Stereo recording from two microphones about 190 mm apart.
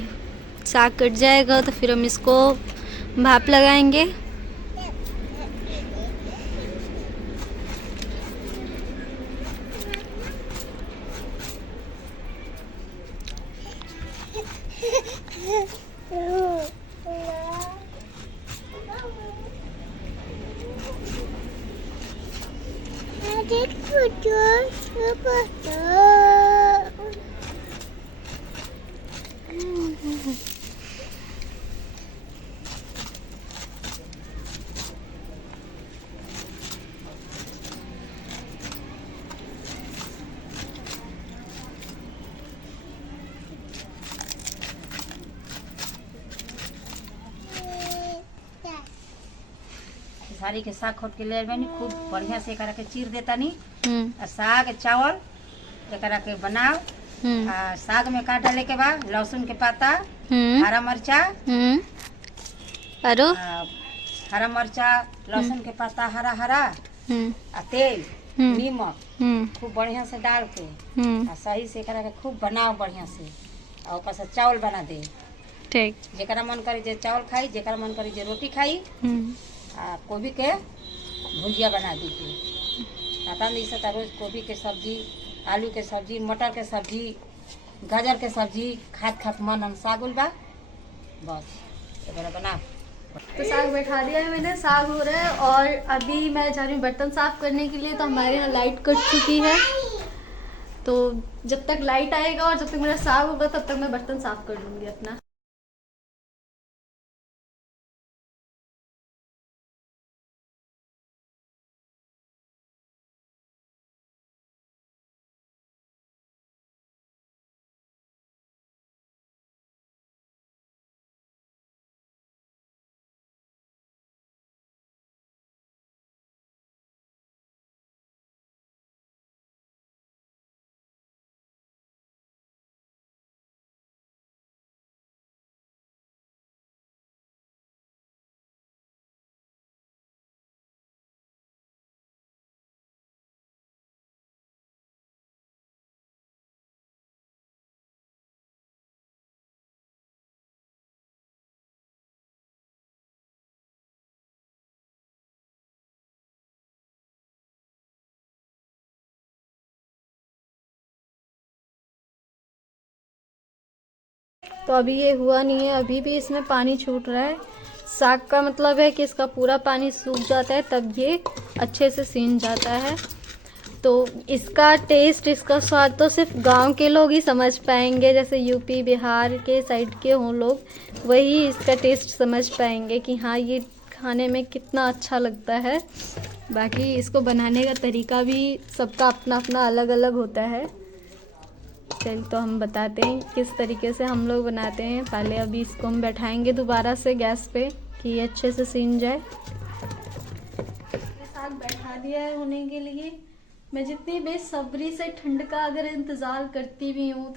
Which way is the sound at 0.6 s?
Centre (ahead or behind).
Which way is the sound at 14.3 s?
40° right (ahead or behind).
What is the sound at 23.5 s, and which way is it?
A child's voice, 30° right (ahead or behind).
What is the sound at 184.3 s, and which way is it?
A woman's voice, 5° right (ahead or behind).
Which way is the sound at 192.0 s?
10° right (ahead or behind).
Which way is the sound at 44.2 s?
80° left.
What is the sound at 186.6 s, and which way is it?
A woman's voice, 45° right (ahead or behind).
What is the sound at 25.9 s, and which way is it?
Child singing, 30° right (ahead or behind).